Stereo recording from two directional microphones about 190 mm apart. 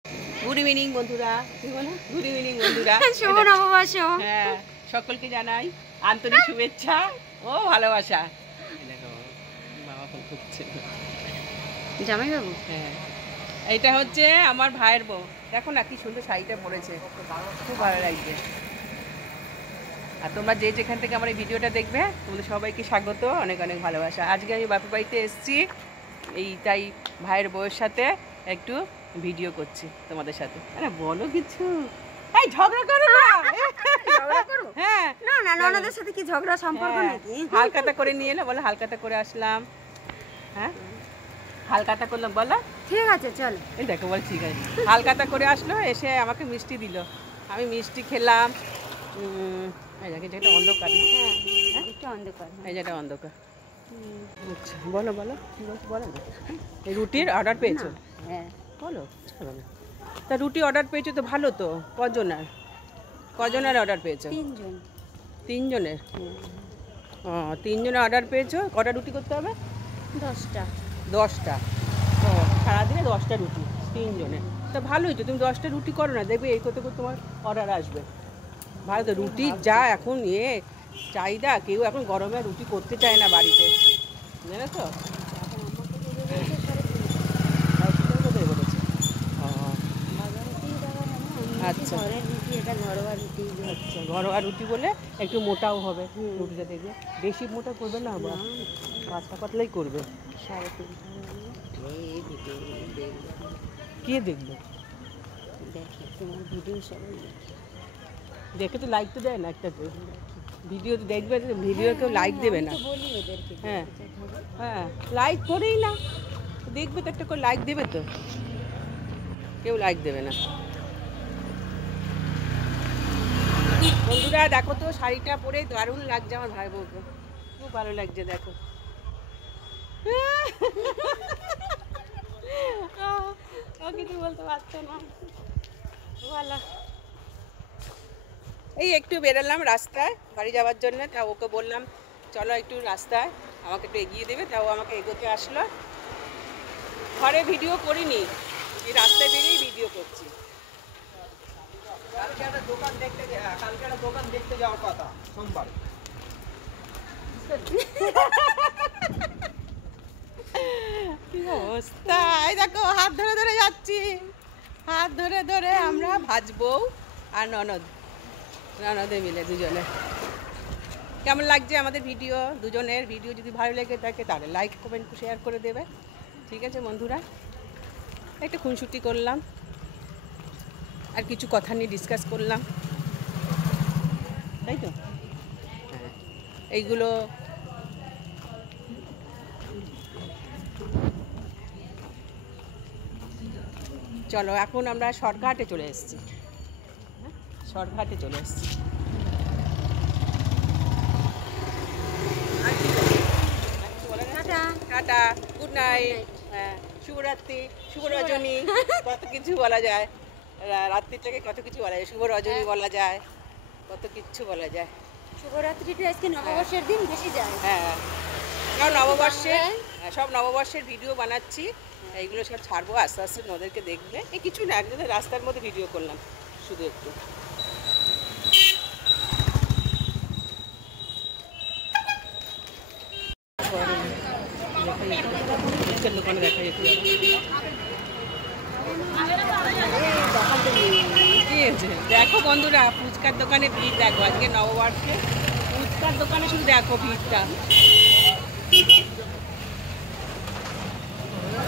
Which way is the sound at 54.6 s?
Centre (ahead or behind).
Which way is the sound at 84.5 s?
5° right (ahead or behind).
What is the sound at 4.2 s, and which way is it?
Speech, 15° right (ahead or behind).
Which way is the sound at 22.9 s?
10° right (ahead or behind).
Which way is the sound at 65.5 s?
Centre (ahead or behind).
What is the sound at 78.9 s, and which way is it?
Speech, 5° right (ahead or behind).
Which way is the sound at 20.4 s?
10° right (ahead or behind).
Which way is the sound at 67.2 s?
5° left (ahead or behind).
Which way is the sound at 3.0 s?
15° left (ahead or behind).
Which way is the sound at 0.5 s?
15° right (ahead or behind).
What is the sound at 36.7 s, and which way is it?
Speech, 10° right (ahead or behind).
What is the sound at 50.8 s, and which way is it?
Speech, 5° right (ahead or behind).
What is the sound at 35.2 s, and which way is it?
Speech, 10° left (ahead or behind).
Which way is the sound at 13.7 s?
20° right (ahead or behind).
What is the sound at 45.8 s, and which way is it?
Speech, 10° right (ahead or behind).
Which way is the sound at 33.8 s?
15° right (ahead or behind).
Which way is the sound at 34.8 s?
10° right (ahead or behind).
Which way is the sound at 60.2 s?
Centre (ahead or behind).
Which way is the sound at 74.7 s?
5° right (ahead or behind).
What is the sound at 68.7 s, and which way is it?
Speech, centre (ahead or behind).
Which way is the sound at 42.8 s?
15° left (ahead or behind).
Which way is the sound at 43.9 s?
10° right (ahead or behind).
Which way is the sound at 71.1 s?
5° right (ahead or behind).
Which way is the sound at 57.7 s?
5° left (ahead or behind).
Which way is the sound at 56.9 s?
5° right (ahead or behind).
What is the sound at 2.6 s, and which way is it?
Speech, centre (ahead or behind).